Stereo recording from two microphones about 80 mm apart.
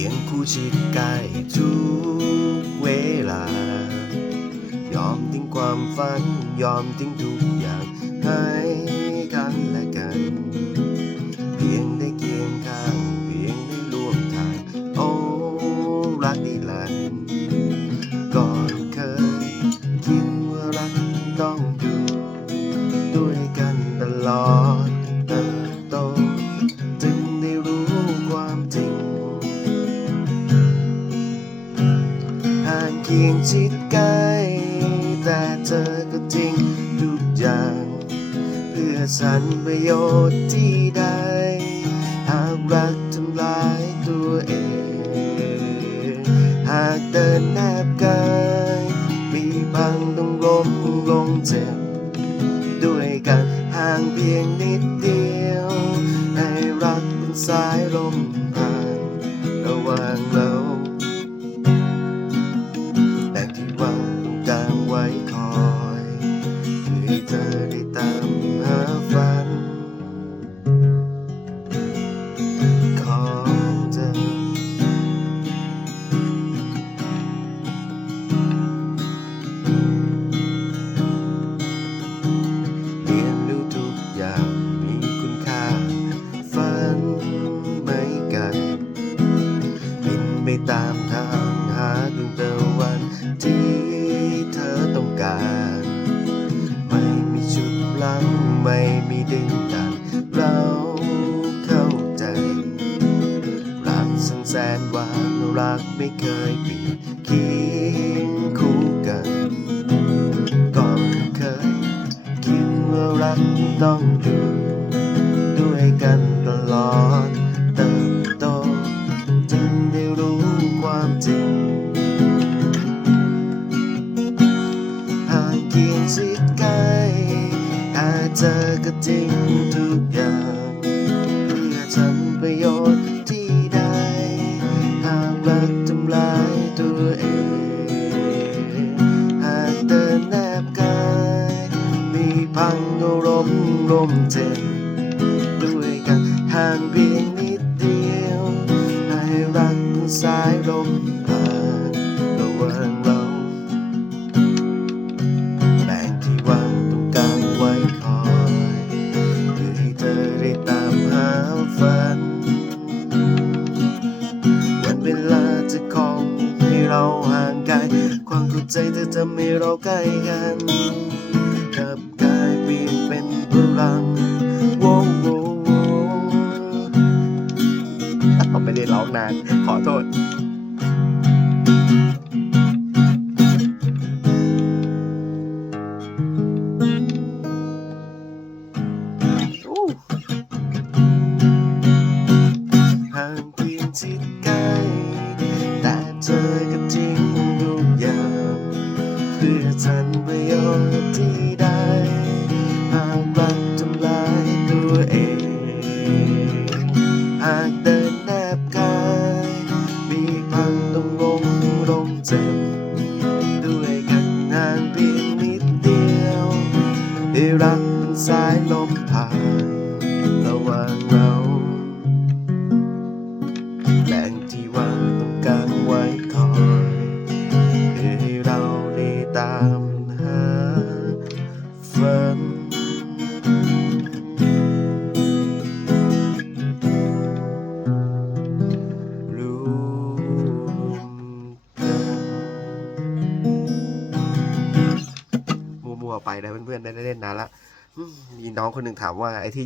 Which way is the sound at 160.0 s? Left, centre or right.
Right.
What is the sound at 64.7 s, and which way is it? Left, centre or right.
Music, right.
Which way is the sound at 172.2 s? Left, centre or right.
Right.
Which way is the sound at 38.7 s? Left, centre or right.
Right.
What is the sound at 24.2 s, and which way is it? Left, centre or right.
Music, right.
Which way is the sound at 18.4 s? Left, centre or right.
Centre.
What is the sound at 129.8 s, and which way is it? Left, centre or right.
Music, right.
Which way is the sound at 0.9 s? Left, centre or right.
Right.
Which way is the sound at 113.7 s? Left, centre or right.
Right.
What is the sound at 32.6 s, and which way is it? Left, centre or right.
Music, right.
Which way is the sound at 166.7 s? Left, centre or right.
Right.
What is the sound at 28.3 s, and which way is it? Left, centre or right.
Music, right.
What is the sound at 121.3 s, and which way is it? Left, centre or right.
Music, left.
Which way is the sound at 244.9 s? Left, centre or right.
Centre.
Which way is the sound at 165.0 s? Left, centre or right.
Right.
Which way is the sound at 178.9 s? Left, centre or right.
Right.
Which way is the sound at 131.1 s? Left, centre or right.
Centre.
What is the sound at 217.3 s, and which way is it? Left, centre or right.
Music, right.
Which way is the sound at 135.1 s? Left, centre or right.
Right.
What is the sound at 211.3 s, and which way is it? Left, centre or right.
Music, centre.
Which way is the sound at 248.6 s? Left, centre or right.
Right.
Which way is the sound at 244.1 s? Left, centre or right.
Left.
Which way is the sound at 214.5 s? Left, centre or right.
Right.